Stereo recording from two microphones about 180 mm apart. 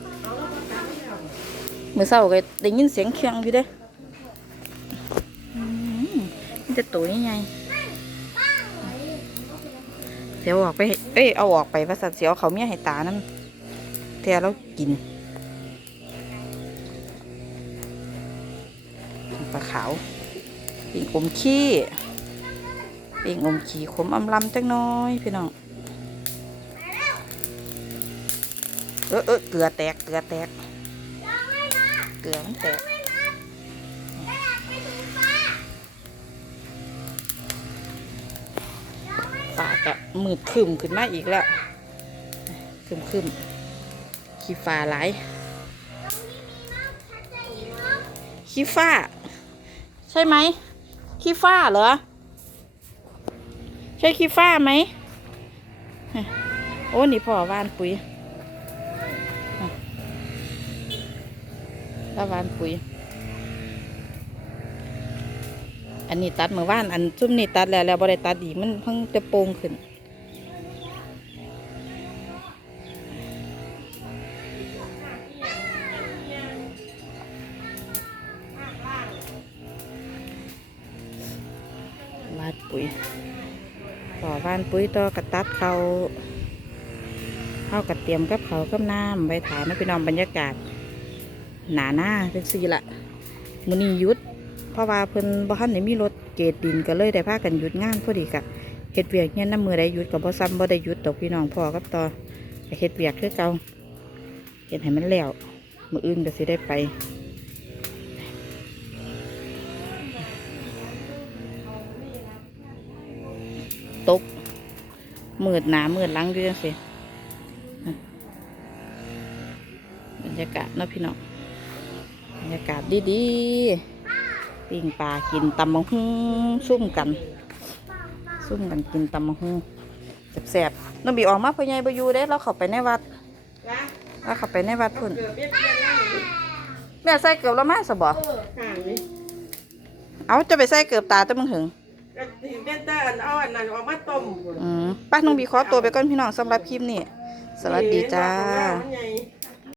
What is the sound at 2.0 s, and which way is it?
Speech, 5° right (ahead or behind).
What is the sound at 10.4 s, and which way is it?
Speech, 5° left (ahead or behind).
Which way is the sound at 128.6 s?
5° left (ahead or behind).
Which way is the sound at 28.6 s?
5° left (ahead or behind).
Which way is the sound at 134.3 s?
Centre (ahead or behind).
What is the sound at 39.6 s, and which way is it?
Speech, 5° left (ahead or behind).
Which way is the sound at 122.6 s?
20° left (ahead or behind).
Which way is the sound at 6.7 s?
10° left (ahead or behind).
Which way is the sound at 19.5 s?
Centre (ahead or behind).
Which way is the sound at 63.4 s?
65° left (ahead or behind).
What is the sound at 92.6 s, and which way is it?
Speech, 20° left (ahead or behind).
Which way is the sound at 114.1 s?
5° left (ahead or behind).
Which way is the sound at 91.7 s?
5° left (ahead or behind).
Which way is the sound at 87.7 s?
10° left (ahead or behind).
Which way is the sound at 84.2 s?
10° left (ahead or behind).